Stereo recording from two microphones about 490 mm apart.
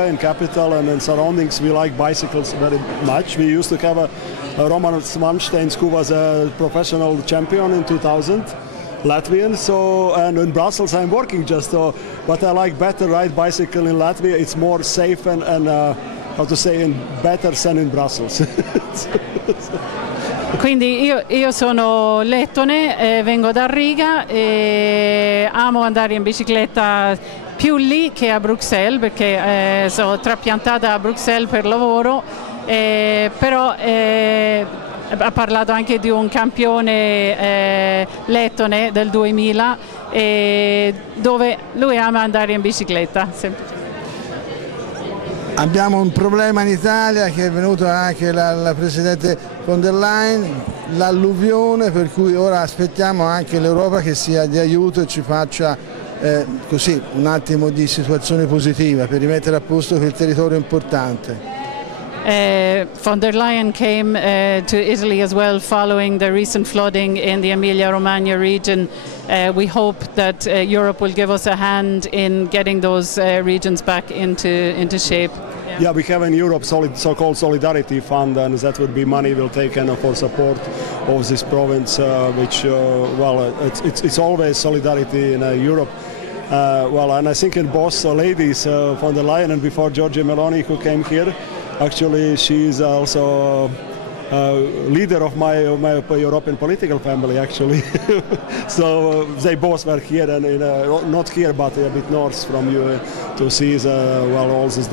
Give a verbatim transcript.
In capital and in surroundings, we like bicycles very much. We used to have a, a Roman Svansteins who was a professional champion in two thousand, Latvian. So, and in Brussels I'm working just so, but I like better ride bicycle in Latvia. It's more safe and, and uh, how to say, in better than in Brussels. Quindi io, io sono lettone, eh, vengo da Riga e amo andare in bicicletta più lì che a Bruxelles perché eh, sono trapiantata a Bruxelles per lavoro, eh, però eh, ha parlato anche di un campione eh, lettone del duemila eh, dove lui ama andare in bicicletta. Semplicemente. Abbiamo un problema in Italia che è venuto anche la Presidente von der Leyen, l'alluvione, per cui ora aspettiamo anche l'Europa che sia di aiuto e ci faccia eh, così un attimo di situazione positiva per rimettere a posto quel territorio importante. Uh, von der Leyen came uh, to Italy as well following the recent flooding in the Emilia-Romagna region. Uh, we hope that uh, Europe will give us a hand in getting those uh, regions back into, into shape. Yeah. Yeah, we have in Europe solid, so-called Solidarity Fund, and that would be money we'll take in for support of this province, uh, which, uh, well, it's, it's, it's always solidarity in uh, Europe. Uh, well, and I think in both uh, ladies, uh, von der Leyen and before Giorgia Meloni, who came here, actually, she is also uh, leader of my, of my European political family, actually. So uh, they both were here, and in, uh, not here, but a bit north from you uh, to see the, well, all this.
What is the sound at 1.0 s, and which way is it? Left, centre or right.
A man's voice, left.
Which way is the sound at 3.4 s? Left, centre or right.
Left.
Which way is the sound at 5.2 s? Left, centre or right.
Left.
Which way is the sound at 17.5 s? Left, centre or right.
Left.